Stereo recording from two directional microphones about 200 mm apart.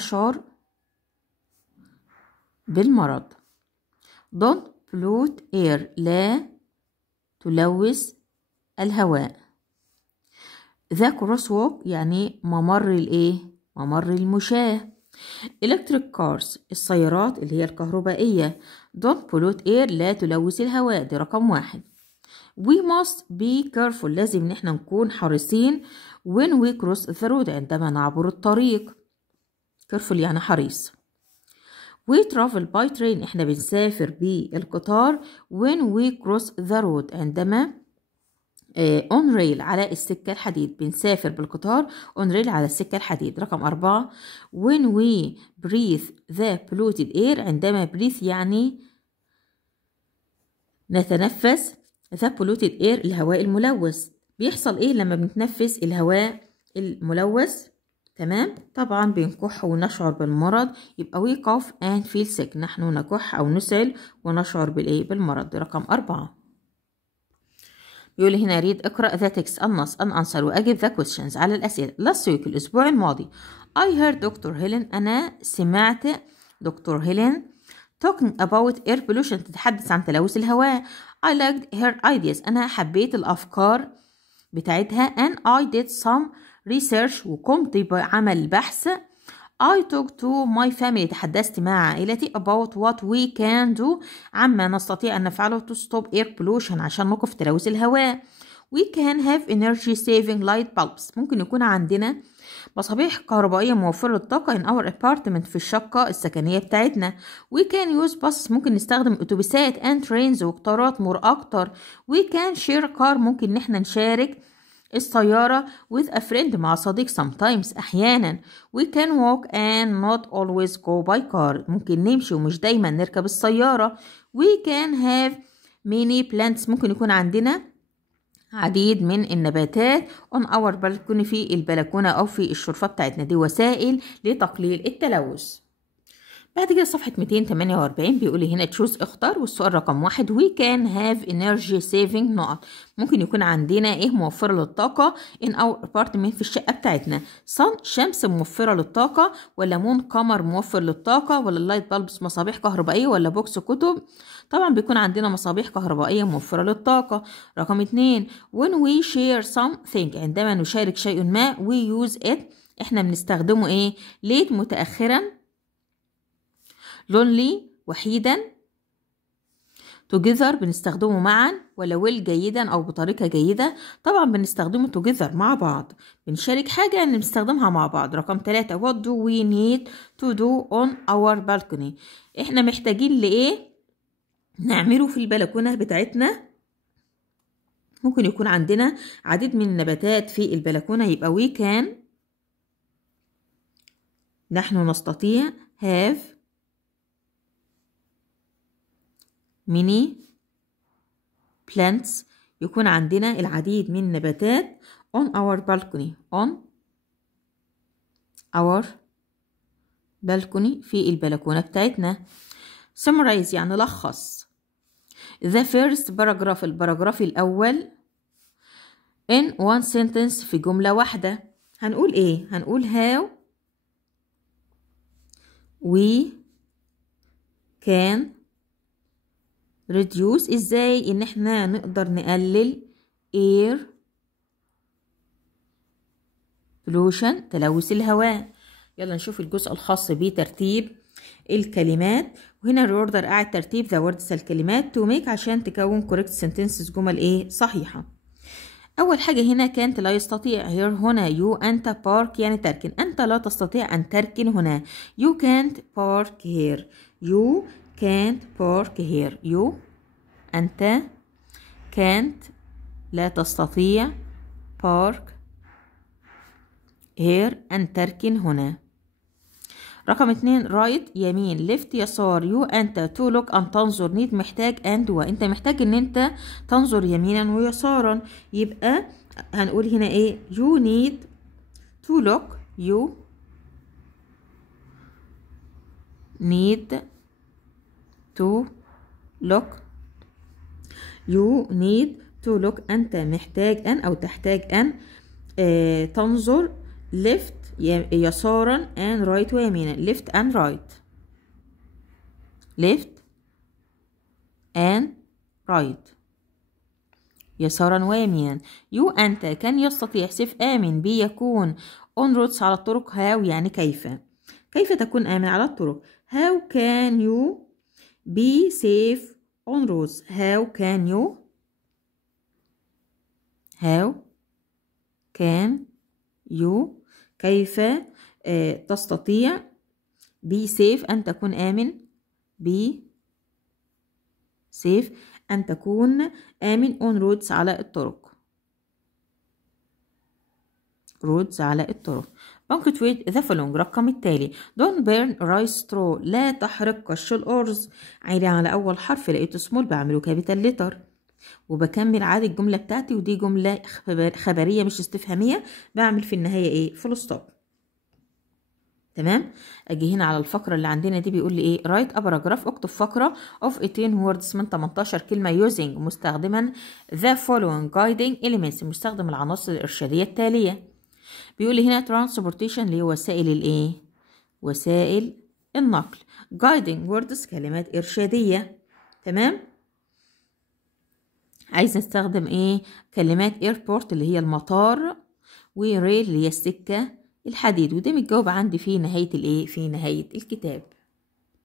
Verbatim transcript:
شعر بالمرض. don't pollute air لا تلوث الهواء. the crosswalk يعني ممر الايه ممر المشاة. electric cars السيارات اللي هي الكهربائية. don't pollute air لا تلوث الهواء، دي رقم واحد. we must be careful لازم ان احنا نكون حريصين when we cross the road عندما نعبر الطريق. careful يعني حريص. we travel by train احنا بنسافر بالقطار when we cross the road عندما uh, on rail على السكة الحديد، بنسافر بالقطار on rail على السكة الحديد. رقم أربعة when we breathe the polluted air عندما breathe يعني نتنفس the polluted air الهواء الملوث. بيحصل ايه لما بنتنفس الهواء الملوث؟ تمام، طبعا بنكح ونشعر بالمرض، يبقى we cough and feel sick نحن نكح او نسعل ونشعر بالايه بالمرض. دي رقم أربعة. بيقول هنا ريد اقرأ the text النص and answer واجب the questions على الأسئلة. last week الأسبوع الماضي I heard دكتور هيلين أنا سمعت دكتور هيلين talking about air pollution تتحدث عن تلوث الهواء. I liked her ideas أنا حبيت الأفكار بتاعتها and I did some research وقمت بعمل بحث. I talked to my family تحدثت مع عائلتي about what we can do عما نستطيع أن نفعله to stop air pollution عشان نوقف تلوث الهواء. We can have energy saving light bulbs ممكن يكون عندنا مصابيح كهربائية موفرة للطاقة in our apartment في الشقة السكنية بتاعتنا. We can use buses ممكن نستخدم أتوبيسات and trains وقطارات مر أكتر. We can share car ممكن نحن نشارك السيارة with a friend مع صديق sometimes أحيانا. We can walk and not always go by car ممكن نمشي ومش دايما نركب السيارة. We can have many plants ممكن يكون عندنا عديد من النباتات on our balcony في البلكونة أو في الشرفة بتاعتنا. دي وسائل لتقليل التلوث. بعد كده صفحة مئتين وثمانية وأربعين بيقول هنا تشوز اختار، والسؤال رقم واحد we can have energy saving نقط ممكن يكون عندنا ايه موفرة للطاقة in our apartment في الشقة بتاعتنا. sun شمس موفرة للطاقة، ولا مون قمر موفر للطاقة، ولا اللايت بالبس مصابيح كهربائية، ولا بوكس كتب. طبعا بيكون عندنا مصابيح كهربائية موفرة للطاقة. رقم اتنين when we share something عندما نشارك شيء ما we use it احنا بنستخدمه ايه late متأخرا، lonely وحيدا، together بنستخدمه معا، ولا well جيدا أو بطريقة جيدة. طبعا بنستخدمه together مع بعض، بنشارك حاجة يعني بنستخدمها مع بعض. رقم ثلاثة what do we need to do on our balcony احنا محتاجين لإيه نعمله في البلكونة بتاعتنا. ممكن يكون عندنا عديد من النباتات في البلكونة، يبقى we can نحن نستطيع have many plants يكون عندنا العديد من النباتات on our balcony on our balcony في البلكونة بتاعتنا. summarize يعني لخص. the first paragraph البراجراف الأول in one sentence في جملة واحدة. هنقول ايه؟ هنقول how we can reduce ازاي ان احنا نقدر نقلل air pollution تلوث الهواء. يلا نشوف الجزء الخاص بترتيب الكلمات. وهنا الوردر قاعد ترتيب ذا وردز الكلمات to make عشان تكون correct sentences جمل ايه صحيحة. اول حاجة هنا كانت لا يستطيع here هنا يو انت بارك يعني تركن. انت لا تستطيع ان تركن هنا you can't park here you can't park here you انت can't لا تستطيع park here ان تركن هنا. رقم اتنين right يمين left يسار يو انت to look ان تنظر need محتاج and وانت محتاج ان انت تنظر يمينا ويسارا. يبقى هنقول هنا ايه you need to look you need to look you need to look انت محتاج ان او تحتاج ان اه تنظر left يسارا and right ويمينا left and right left and right يسارا ويمينا. يو أنت كان يستطيع سيف آمن بيكون on roads على الطرق how يعني كيف كيف تكون آمن على الطرق how can you be safe on roads how can you how can you كيف آه تستطيع be safe أن تكون آمن be safe أن تكون آمن on roads على الطرق roads على الطرق. punctuate the following رقم التالي don't burn rice straw لا تحرق قش الأرز. عيني على أول حرف لقيته small بعمله capital letter وبكمل عادي الجملة بتاعتي ودي جملة خبرية مش استفهامية بعمل في النهاية ايه فول ستوب. تمام. اجي هنا على الفقرة اللي عندنا دي بيقول لي ايه write a paragraph اكتب فقرة of eighteen words من تمنتاشر كلمة using مستخدما the following guiding elements مستخدم العناصر الإرشادية التالية. بيقول لي هنا transportation اللي هي وسائل الايه وسائل النقل guiding words كلمات إرشادية. تمام. عايز نستخدم ايه كلمات ايربورت اللي هي المطار وريل اللي هي السكة الحديد وده متجاوب عندي في نهاية الايه في نهاية الكتاب.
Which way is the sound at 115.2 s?
15° left (ahead or behind).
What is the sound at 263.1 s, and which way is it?
A woman's voice, 35° left (ahead or behind).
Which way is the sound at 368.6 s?
25° left (ahead or behind).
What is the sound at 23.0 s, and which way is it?
A woman's voice, 25° left (ahead or behind).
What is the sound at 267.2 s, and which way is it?
A woman's voice, 35° left (ahead or behind).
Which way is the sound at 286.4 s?
35° left (ahead or behind).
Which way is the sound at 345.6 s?
30° left (ahead or behind).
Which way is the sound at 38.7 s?
25° left (ahead or behind).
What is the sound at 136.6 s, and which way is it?
A woman's voice, 25° left (ahead or behind).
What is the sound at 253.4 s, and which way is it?
A woman's voice, 35° left (ahead or behind).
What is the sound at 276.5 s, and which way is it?
Speech, 30° left (ahead or behind).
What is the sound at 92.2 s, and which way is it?
Speech, 20° left (ahead or behind).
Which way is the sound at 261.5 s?
35° left (ahead or behind).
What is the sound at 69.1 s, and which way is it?
A woman's voice, 20° left (ahead or behind).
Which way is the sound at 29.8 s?
25° left (ahead or behind).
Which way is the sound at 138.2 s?
25° left (ahead or behind).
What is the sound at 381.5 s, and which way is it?
Speech, 35° left (ahead or behind).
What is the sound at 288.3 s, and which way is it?
Speech, 35° left (ahead or behind).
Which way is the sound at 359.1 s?
35° left (ahead or behind).